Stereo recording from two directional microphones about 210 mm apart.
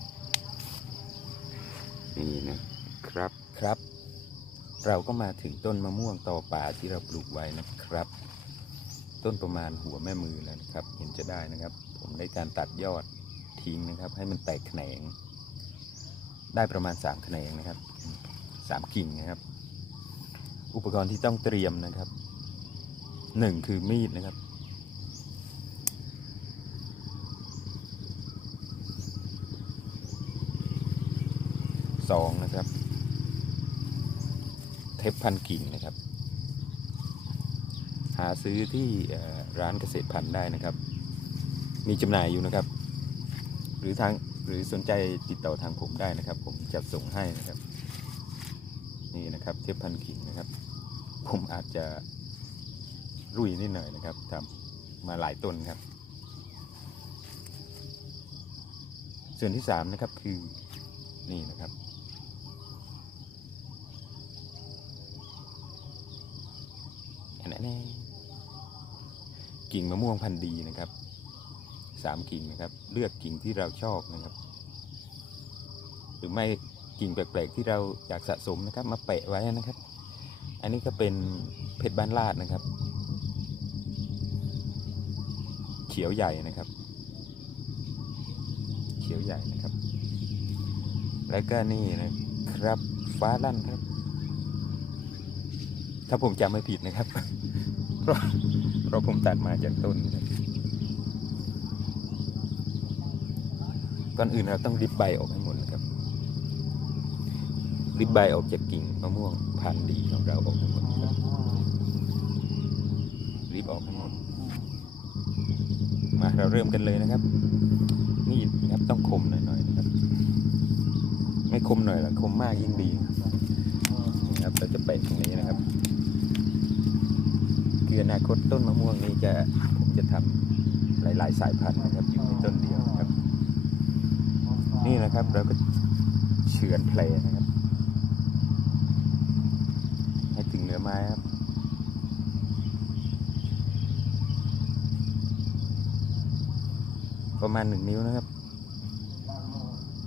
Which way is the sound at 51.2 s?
15° left (ahead or behind).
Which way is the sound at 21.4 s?
20° left (ahead or behind).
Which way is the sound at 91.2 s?
20° left (ahead or behind).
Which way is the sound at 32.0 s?
15° left (ahead or behind).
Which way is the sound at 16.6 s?
20° left (ahead or behind).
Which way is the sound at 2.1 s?
5° right (ahead or behind).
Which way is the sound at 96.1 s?
20° left (ahead or behind).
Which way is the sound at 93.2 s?
20° left (ahead or behind).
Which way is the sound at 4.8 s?
20° left (ahead or behind).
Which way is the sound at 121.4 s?
25° left (ahead or behind).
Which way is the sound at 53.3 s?
20° left (ahead or behind).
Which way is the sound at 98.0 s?
15° left (ahead or behind).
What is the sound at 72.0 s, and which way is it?
Cricket, 20° left (ahead or behind).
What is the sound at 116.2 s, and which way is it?
Speech, 20° left (ahead or behind).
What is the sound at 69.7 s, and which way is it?
Cricket, 25° left (ahead or behind).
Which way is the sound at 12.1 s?
20° left (ahead or behind).